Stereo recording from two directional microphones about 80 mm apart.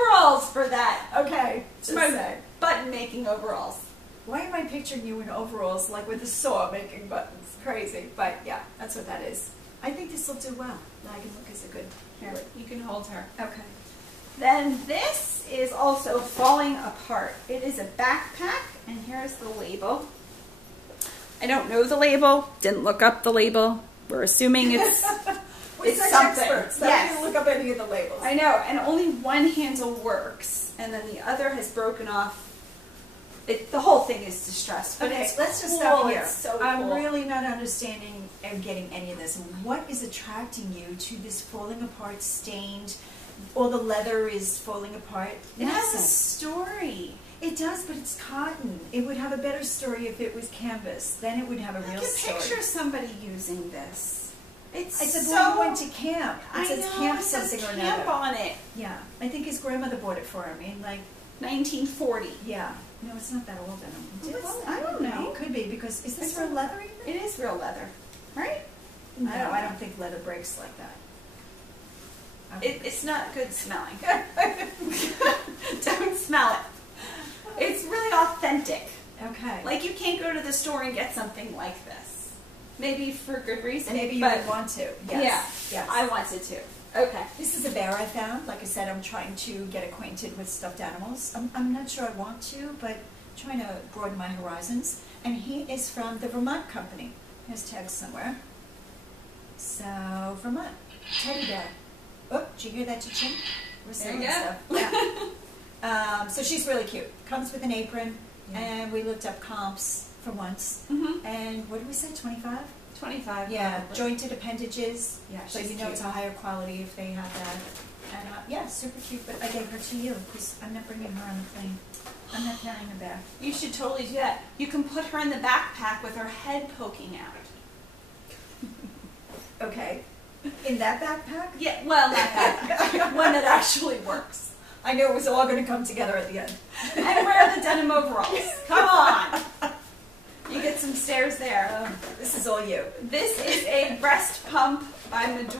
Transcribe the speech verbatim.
overalls for that. Okay, my button making overalls. Why am I picturing you in overalls, like with a saw making buttons? Crazy, but yeah, that's what that is. I think this will do well. Megan, look, is a good. Here, you can hold her. Okay. Then this is also falling apart. It is a backpack, and here's the label. I don't know the label. Didn't look up the label. We're assuming it's it's such something. Experts that yes. We didn't look up any of the labels. I know, and only one handle works, and then the other has broken off. It, the whole thing is distressed, but okay, it's let's just cool. stop here. It's so I'm cool. really not understanding and getting any of this. What is attracting you to this falling apart, stained, all the leather is falling apart? It Nothing. has a story. It does, but it's cotton. It would have a better story if it was canvas. Then it would have a I real story. I can picture somebody using this. It's, it's so, a boy went to camp. It I says know, camp it says something or camp another. on it. Yeah, I think his grandmother bought it for him in like nineteen forty. Yeah. No, it's not that old in them. Well, I don't know. It could be, because is this real leather even? It is real leather, right? No, I don't, I don't think leather breaks like that. It, it's not good smelling. Don't smell it. It's really authentic. Okay. Like, you can't go to the store and get something like this. Maybe for good reason. Maybe you would want to. Yes. Yeah. Yes. I wanted to. Okay. This is a bear I found. Like I said, I'm trying to get acquainted with stuffed animals. I'm, I'm not sure I want to, but trying to broaden my horizons. And he is from the Vermont Company. His tag's somewhere. So, Vermont. Teddy bear. Oh, did you hear that, Chin? We're selling stuff. Yeah. um, so she's really cute. Comes with an apron, yeah. And we looked up comps for once. Mm-hmm. And what did we say, twenty-five? twenty-five. Yeah, probably. Jointed appendages. Yeah, so you know cute. It's a higher quality if they have that. And uh, yeah, super cute. But I gave her to you because I'm not bringing her on the plane. I'm not carrying her back. You should totally do that. You can put her in the backpack with her head poking out. Okay. In that backpack? Yeah, well, not that. One that actually works. I knew it was all going to come together at the end. And wear the denim overalls. Come on. You get some stairs there. Um, this is all you. This is a breast pump by Madura.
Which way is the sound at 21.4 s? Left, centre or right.
Centre.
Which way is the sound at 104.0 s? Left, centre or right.
Centre.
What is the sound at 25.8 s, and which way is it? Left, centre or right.
A woman's voice, centre.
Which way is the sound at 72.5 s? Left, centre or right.
Centre.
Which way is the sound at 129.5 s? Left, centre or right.
Centre.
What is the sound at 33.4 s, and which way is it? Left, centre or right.
A woman's voice, centre.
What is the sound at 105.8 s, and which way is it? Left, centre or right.
A woman's voice, centre.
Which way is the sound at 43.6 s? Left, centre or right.
Centre.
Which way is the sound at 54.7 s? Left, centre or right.
Centre.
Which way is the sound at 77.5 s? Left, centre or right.
Centre.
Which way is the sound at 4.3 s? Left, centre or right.
Centre.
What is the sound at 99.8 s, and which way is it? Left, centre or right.
A woman's voice, centre.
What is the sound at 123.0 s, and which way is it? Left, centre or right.
A woman's voice, centre.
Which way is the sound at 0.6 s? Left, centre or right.
Centre.